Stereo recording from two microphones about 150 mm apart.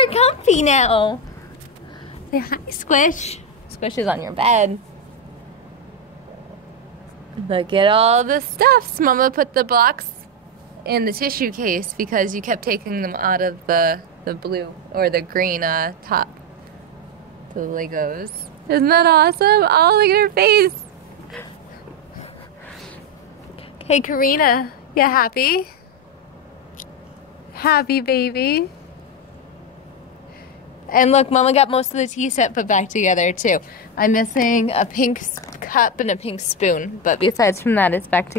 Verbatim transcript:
You're comfy now. Say hi, Squish. Squish is on your bed. Look at all the stuffs. Mama put the blocks in the tissue case because you kept taking them out of the, the blue or the green uh, top to the Legos. Isn't that awesome? Oh, look at her face. Hey, Karina, you happy? Happy, baby? And look, Mama got most of the tea set put back together, too. I'm missing a pink cup and a pink spoon, but besides from that, it's back together.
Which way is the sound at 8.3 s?
80° right.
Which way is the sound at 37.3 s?
20° left (ahead or behind).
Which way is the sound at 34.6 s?
40° left (ahead or behind).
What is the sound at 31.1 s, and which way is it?
A woman's voice, 50° left (ahead or behind).